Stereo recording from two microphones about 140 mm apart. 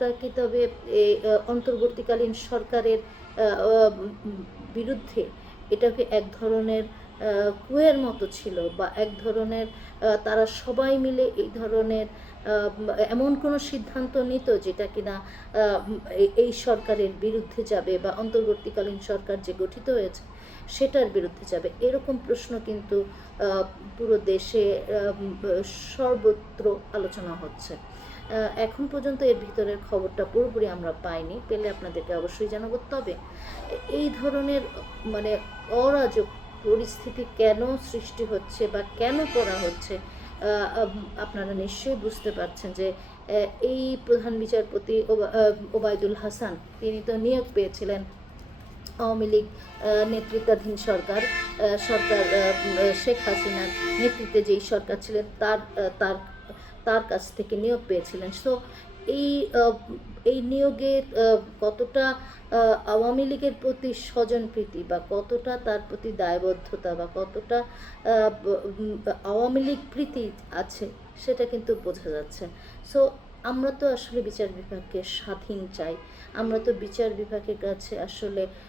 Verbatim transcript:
তাকে তবে এই অন্তর্বর্তীকালীন সরকারের বিরুদ্ধে এটাকে এক ধরনের কুয়ের মতো ছিল, বা এক ধরনের তারা সবাই মিলে এই ধরনের এমন কোনো সিদ্ধান্ত নিত যেটা কিনা এই সরকারের বিরুদ্ধে যাবে, বা অন্তর্বর্তীকালীন সরকার যে গঠিত হয়েছে সেটার বিরুদ্ধে যাবে, এরকম প্রশ্ন কিন্তু পুরো দেশে সর্বত্র আলোচনা হচ্ছে। এখন পর্যন্ত এর ভিতরের খবরটা পুরোপুরি আমরা পাইনি, পেলে আপনাদেরকে অবশ্যই জানাবো। তবে এই ধরনের মানে অরাজক পরিস্থিতি কেন সৃষ্টি হচ্ছে বা কেন করা হচ্ছে, আপনারা নিশ্চয়ই বুঝতে পারছেন যে এই প্রধান বিচারপতি ওবায়দুল হাসান তিনি তো নিয়োগ পেয়েছিলেন আওয়ামী লীগ নেতৃত্বাধীন সরকার সরকার শেখ হাসিনার নেতৃত্বে যেই সরকার ছিলেন তার তার তার কাছ থেকে নিয়োগ পেয়েছিলেন। সো এই এই নিয়োগে কতটা আওয়ামী লীগের প্রতি স্বজনপ্রীতি বা কতটা তার প্রতি দায়বদ্ধতা বা কতটা আওয়ামী লীগ প্রীতি আছে সেটা কিন্তু বোঝা যাচ্ছে। সো আমরা তো আসলে বিচার বিভাগকে স্বাধীন চাই, আমরা তো বিচার বিভাগের কাছে আসলে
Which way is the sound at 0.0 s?
15° right (ahead or behind).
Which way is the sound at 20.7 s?
10° right (ahead or behind).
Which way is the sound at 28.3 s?
15° right (ahead or behind).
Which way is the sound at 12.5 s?
15° right (ahead or behind).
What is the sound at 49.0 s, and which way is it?
Speech, 10° right (ahead or behind).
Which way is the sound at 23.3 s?
15° right (ahead or behind).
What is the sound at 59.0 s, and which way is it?
Child singing, 10° right (ahead or behind).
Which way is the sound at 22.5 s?
Centre (ahead or behind).